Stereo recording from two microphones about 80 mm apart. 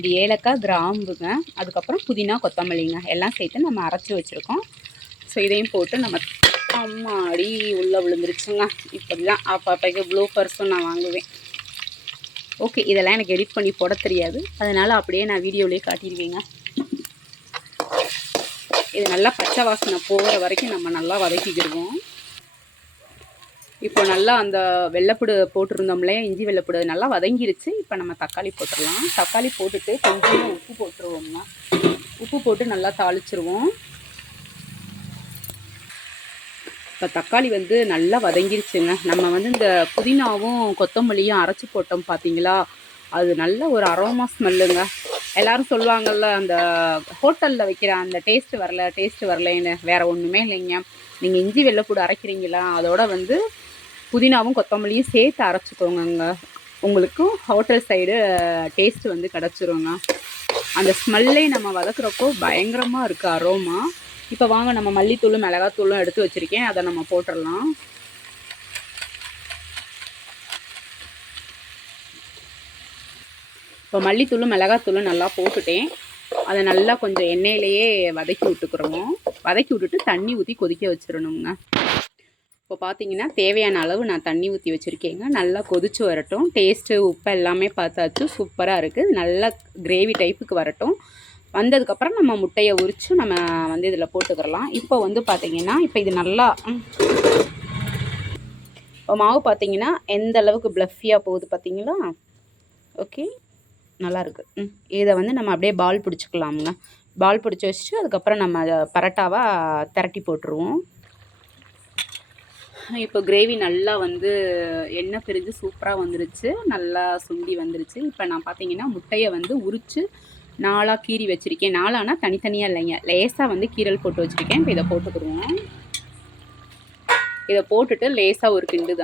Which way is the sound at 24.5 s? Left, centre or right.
Left.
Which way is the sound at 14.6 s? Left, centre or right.
Left.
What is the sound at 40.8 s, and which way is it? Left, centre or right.
Speech, left.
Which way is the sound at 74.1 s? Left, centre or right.
Centre.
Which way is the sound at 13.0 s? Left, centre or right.
Centre.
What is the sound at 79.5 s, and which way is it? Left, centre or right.
Speech, left.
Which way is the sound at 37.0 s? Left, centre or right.
Centre.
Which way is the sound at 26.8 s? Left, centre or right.
Centre.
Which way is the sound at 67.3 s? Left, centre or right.
Left.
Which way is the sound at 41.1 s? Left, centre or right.
Left.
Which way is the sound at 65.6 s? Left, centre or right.
Left.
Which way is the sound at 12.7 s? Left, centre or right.
Left.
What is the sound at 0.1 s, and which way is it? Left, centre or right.
Speech, centre.